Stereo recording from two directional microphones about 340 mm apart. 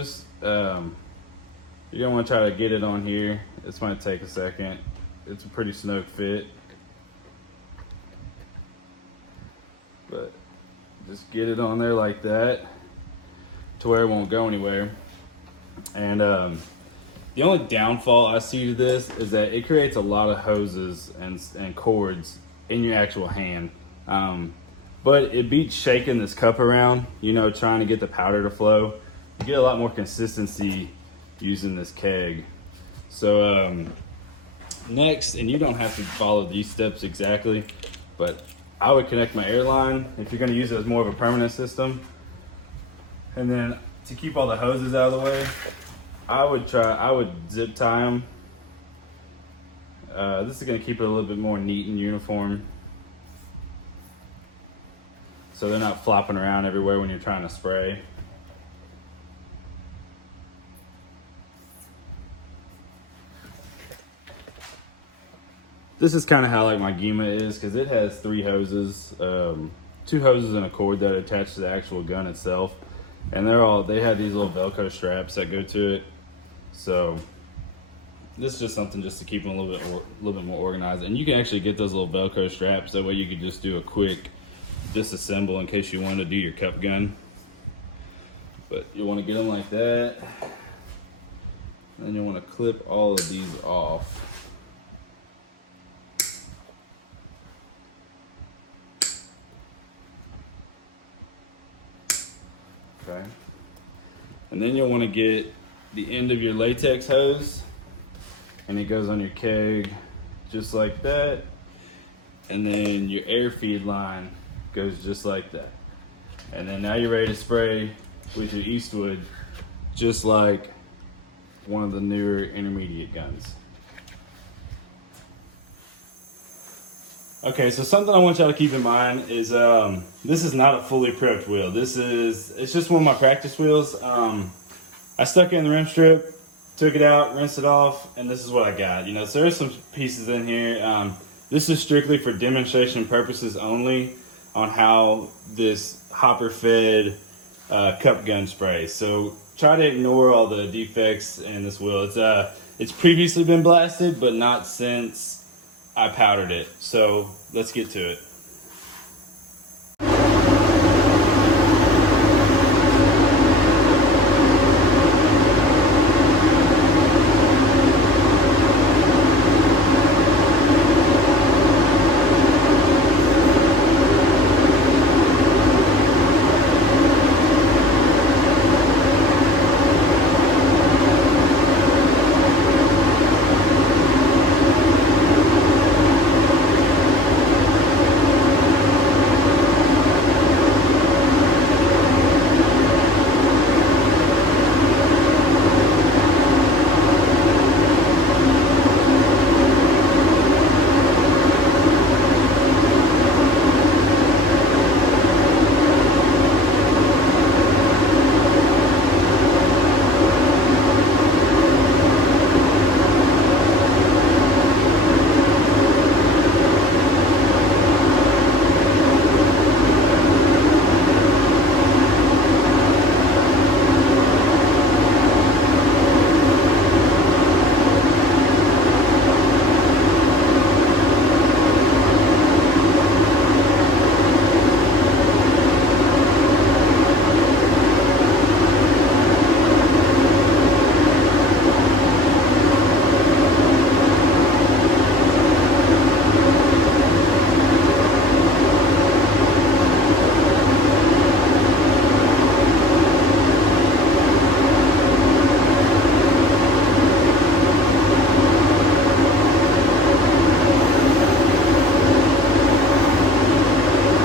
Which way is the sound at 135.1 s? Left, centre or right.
Right.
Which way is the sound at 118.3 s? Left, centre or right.
Centre.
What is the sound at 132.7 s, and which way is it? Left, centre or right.
Speech, right.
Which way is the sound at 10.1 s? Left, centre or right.
Centre.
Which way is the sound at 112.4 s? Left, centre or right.
Centre.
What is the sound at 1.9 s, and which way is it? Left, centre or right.
Speech, centre.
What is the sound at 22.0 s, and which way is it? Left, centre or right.
Speech, centre.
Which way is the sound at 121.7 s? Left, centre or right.
Centre.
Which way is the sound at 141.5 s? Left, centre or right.
Centre.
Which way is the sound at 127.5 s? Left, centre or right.
Centre.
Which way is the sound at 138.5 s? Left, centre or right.
Right.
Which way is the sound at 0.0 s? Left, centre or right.
Centre.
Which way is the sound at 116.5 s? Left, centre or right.
Centre.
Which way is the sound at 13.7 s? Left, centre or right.
Centre.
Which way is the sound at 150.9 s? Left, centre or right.
Right.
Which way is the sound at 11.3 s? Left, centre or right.
Centre.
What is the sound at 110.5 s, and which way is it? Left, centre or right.
Speech, centre.